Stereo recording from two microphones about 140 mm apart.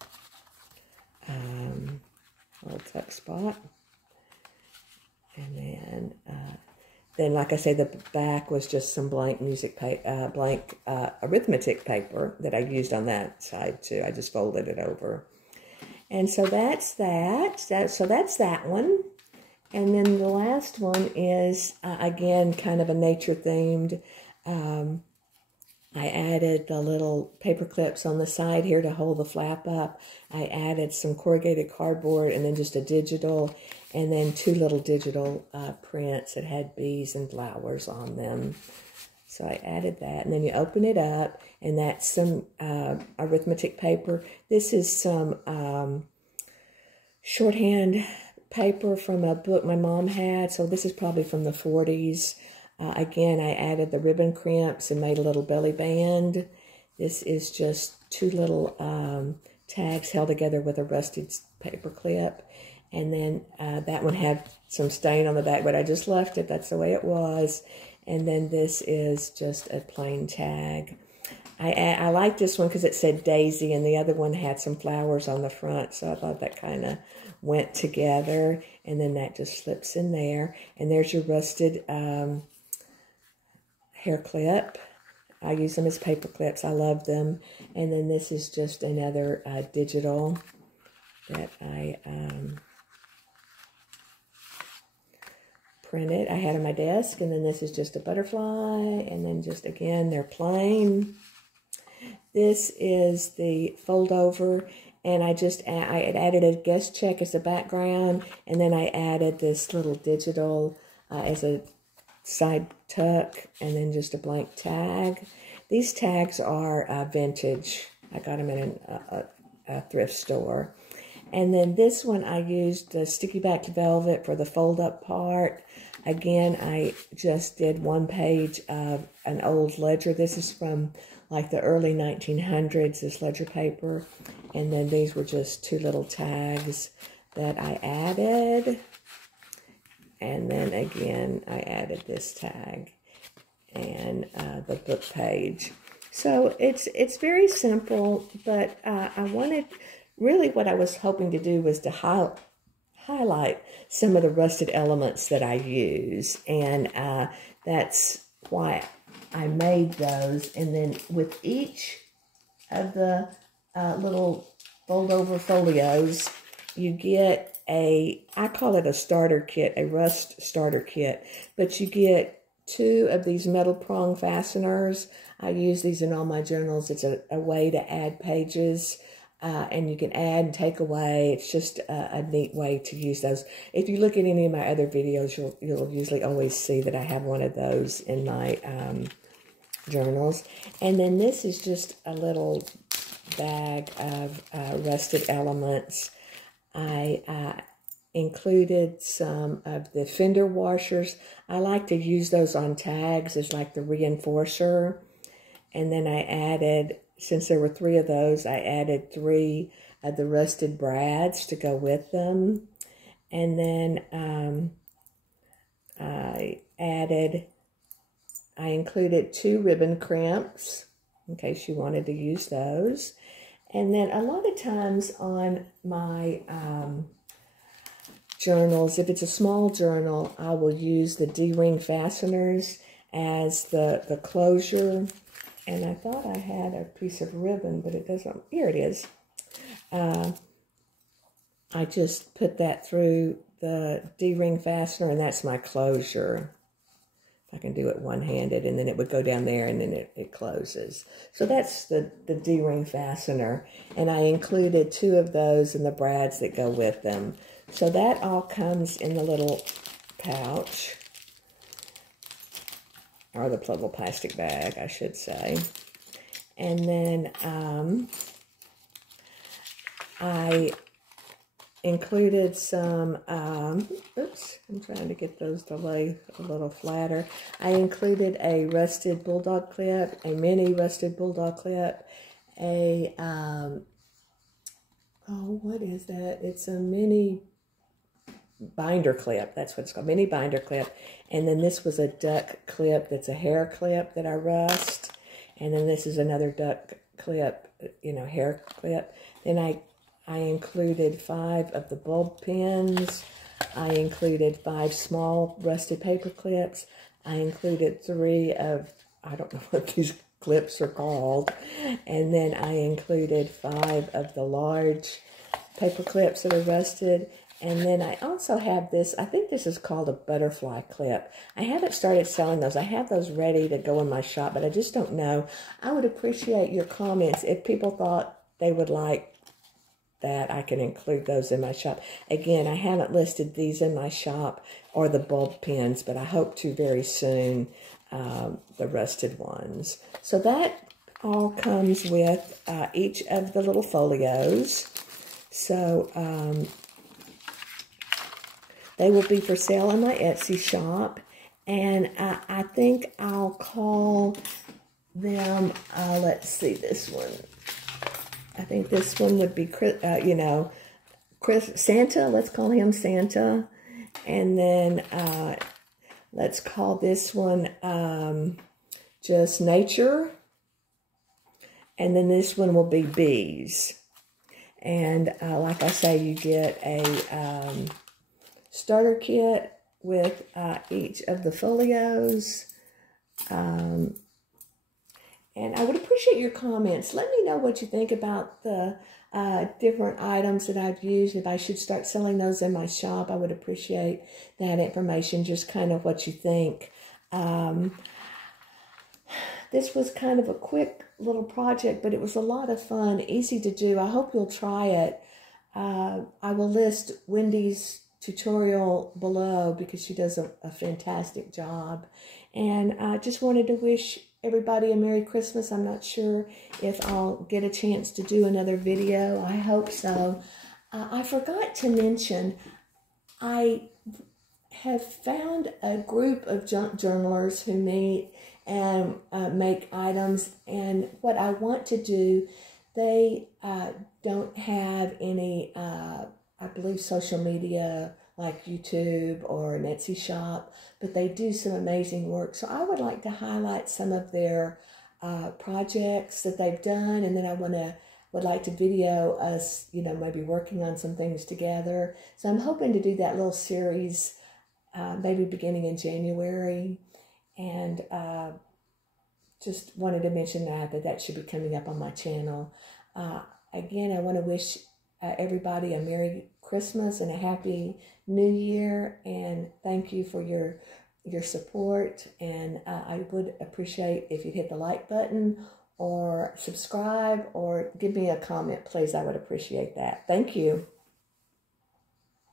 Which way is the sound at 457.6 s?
45° right (ahead or behind).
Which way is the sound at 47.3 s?
50° right (ahead or behind).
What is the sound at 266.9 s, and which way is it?
Speech, 50° right (ahead or behind).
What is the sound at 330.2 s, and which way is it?
Speech, 35° right (ahead or behind).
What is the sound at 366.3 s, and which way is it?
Speech, 65° right (ahead or behind).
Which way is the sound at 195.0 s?
45° right (ahead or behind).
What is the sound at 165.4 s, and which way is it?
Speech, 85° right.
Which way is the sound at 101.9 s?
50° right (ahead or behind).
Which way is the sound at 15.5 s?
50° right (ahead or behind).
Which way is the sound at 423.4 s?
35° right (ahead or behind).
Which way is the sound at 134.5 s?
35° right (ahead or behind).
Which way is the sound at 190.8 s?
35° right (ahead or behind).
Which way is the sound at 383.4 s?
75° right (ahead or behind).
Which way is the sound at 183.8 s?
40° right (ahead or behind).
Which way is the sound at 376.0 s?
55° right (ahead or behind).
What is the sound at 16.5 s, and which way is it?
Speech, 50° right (ahead or behind).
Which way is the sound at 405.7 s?
55° right (ahead or behind).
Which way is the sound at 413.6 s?
45° right (ahead or behind).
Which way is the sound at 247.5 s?
45° right (ahead or behind).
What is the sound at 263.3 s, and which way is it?
Speech, 50° right (ahead or behind).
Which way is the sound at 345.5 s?
50° right (ahead or behind).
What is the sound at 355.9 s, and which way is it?
Speech, 90° right.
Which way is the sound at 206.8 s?
45° right (ahead or behind).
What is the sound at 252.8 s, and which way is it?
Speech, 65° right (ahead or behind).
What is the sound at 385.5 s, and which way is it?
Speech, 60° right (ahead or behind).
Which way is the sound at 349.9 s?
55° right (ahead or behind).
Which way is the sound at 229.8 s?
35° right (ahead or behind).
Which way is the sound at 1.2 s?
50° right (ahead or behind).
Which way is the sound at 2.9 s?
50° right (ahead or behind).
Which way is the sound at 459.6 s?
40° right (ahead or behind).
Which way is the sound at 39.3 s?
50° right (ahead or behind).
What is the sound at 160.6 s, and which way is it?
Speech, 90° right.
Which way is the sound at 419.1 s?
90° right.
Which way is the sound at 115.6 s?
45° right (ahead or behind).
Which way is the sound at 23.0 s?
40° right (ahead or behind).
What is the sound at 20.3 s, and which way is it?
Speech, 55° right (ahead or behind).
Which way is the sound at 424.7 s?
35° right (ahead or behind).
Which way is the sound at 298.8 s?
40° right (ahead or behind).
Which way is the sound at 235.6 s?
65° right (ahead or behind).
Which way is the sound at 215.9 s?
50° right (ahead or behind).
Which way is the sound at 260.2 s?
40° right (ahead or behind).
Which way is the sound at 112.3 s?
45° right (ahead or behind).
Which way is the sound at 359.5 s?
55° right (ahead or behind).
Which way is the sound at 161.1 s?
90° right.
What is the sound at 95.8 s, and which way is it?
Speech, 45° right (ahead or behind).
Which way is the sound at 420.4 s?
35° right (ahead or behind).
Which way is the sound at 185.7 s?
35° right (ahead or behind).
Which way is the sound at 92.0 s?
50° right (ahead or behind).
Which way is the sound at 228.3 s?
40° right (ahead or behind).